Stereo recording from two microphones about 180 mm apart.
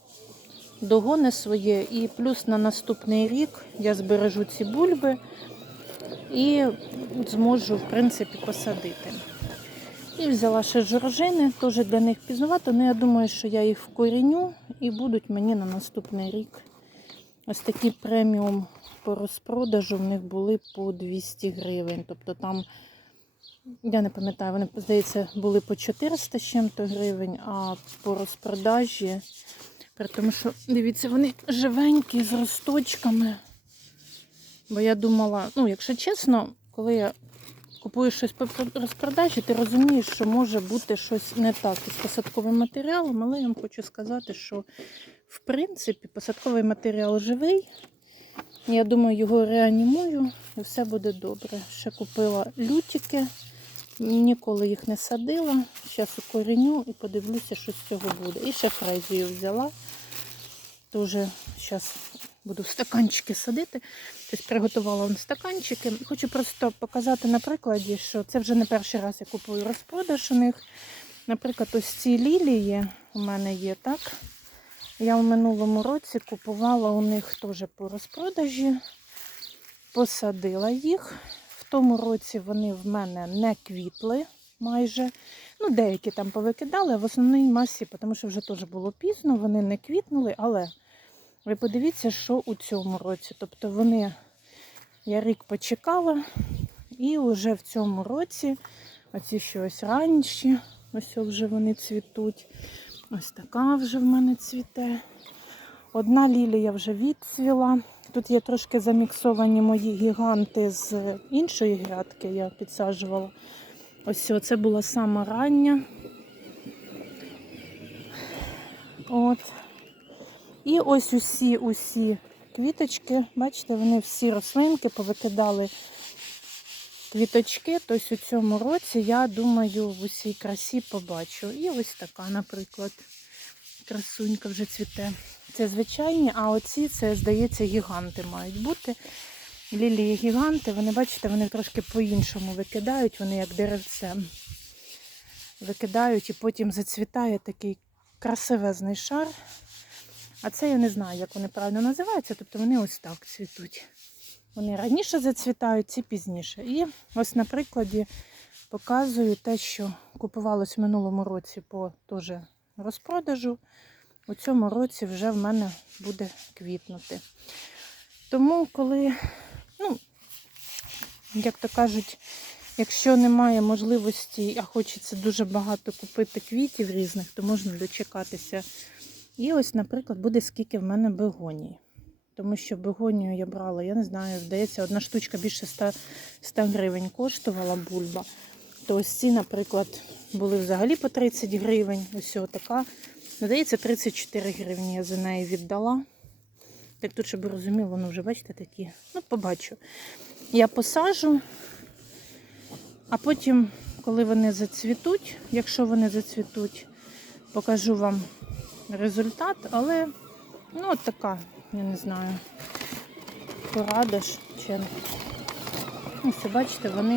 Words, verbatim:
догоне своє. І плюс на наступний рік я збережу ці бульби і зможу, в принципі, посадити. І взяла ще жоржини, теж для них пізнувато, але я думаю, що я їх вкоріню і будуть мені на наступний рік. Ось такі преміум по розпродажу в них були по двісті гривень. Тобто там, я не пам'ятаю, вони, здається, були по чотириста з чим-то гривень, а по розпродажі, при тому, що, дивіться, вони живенькі, з росточками. Бо я думала, ну, якщо чесно, коли я купую щось по розпродажі, ти розумієш, що може бути щось не так із посадковим матеріалом, але я вам хочу сказати, що в принципі посадковий матеріал живий. Я думаю, його реанімую і все буде добре. Ще купила лютики, ніколи їх не садила. Зараз укоріню і подивлюся, що з цього буде. І ще фрезію взяла. Тоже зараз буду в стаканчики садити. Тобто приготувала вон стаканчики. Хочу просто показати на прикладі, що це вже не перший раз я купую розпродаж у них. Наприклад, ось ці лілії у мене є, так? Я в минулому році купувала у них теж по розпродажі, посадила їх. В тому році вони в мене не квітли майже. Ну, деякі там повикидали, а в основній масі, тому що вже теж було пізно, вони не квітнули, але ви подивіться, що у цьому році. Тобто вони, я рік почекала, і вже в цьому році, оці що ось раніші, ось вже вони цвітуть. Ось така вже в мене цвіте. Одна лілія вже відцвіла. Тут є трошки заміксовані мої гіганти з іншої грядки, я підсаджувала. Ось це була сама рання. От. І ось усі, усі квіточки, бачите, вони всі рослинки повикидали квіточки, тобто у цьому році, я думаю, в усій красі побачу. І ось така, наприклад, красунька вже цвіте. Це звичайні, а оці, це, здається, гіганти мають бути. Лілії гіганти, вони, бачите, вони трошки по-іншому викидають, вони як деревцем викидають, і потім зацвітає такий красивезний шар. А це я не знаю, як вони правильно називаються, тобто вони ось так цвітуть. Вони раніше зацвітають, ці пізніше. І ось на прикладі показую те, що купувалось в минулому році по теж розпродажу. У цьому році вже в мене буде квітнути. Тому коли, ну, як то кажуть, якщо немає можливості, а хочеться дуже багато купити квітів різних, то можна дочекатися. І ось, наприклад, буде скільки в мене бегонії. Тому що бегонію я брала, я не знаю, здається, одна штучка більше ста гривень коштувала бульба. То ось ці, наприклад, були взагалі по тридцять гривень. Ось така. Здається, тридцять чотири гривні я за неї віддала. Так тут, щоб ви розуміли, воно вже, бачите, такі. Ну, побачу. Я посажу, а потім, коли вони зацвітуть, якщо вони зацвітуть, покажу вам результат. Але, ну, от така, я не знаю, порада ж. Чи... Ось, бачите, вони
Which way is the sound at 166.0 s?
Centre (ahead or behind).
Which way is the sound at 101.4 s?
25° left (ahead or behind).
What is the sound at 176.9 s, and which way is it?
Speech, 20° left (ahead or behind).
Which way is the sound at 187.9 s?
25° left (ahead or behind).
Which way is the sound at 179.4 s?
15° right (ahead or behind).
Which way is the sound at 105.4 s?
35° left (ahead or behind).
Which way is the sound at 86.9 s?
5° left (ahead or behind).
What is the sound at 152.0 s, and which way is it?
Speech, 10° right (ahead or behind).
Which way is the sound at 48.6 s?
25° left (ahead or behind).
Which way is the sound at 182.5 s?
5° left (ahead or behind).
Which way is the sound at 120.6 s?
20° left (ahead or behind).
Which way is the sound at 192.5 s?
10° left (ahead or behind).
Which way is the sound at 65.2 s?
5° left (ahead or behind).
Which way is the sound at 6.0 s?
5° left (ahead or behind).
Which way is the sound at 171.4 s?
Centre (ahead or behind).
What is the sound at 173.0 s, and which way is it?
Speech, 15° left (ahead or behind).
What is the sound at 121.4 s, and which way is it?
Speech, 15° left (ahead or behind).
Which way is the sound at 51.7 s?
20° left (ahead or behind).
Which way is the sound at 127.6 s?
10° left (ahead or behind).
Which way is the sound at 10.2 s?
5° left (ahead or behind).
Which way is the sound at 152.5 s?
10° left (ahead or behind).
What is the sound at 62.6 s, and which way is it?
A woman's voice, 5° left (ahead or behind).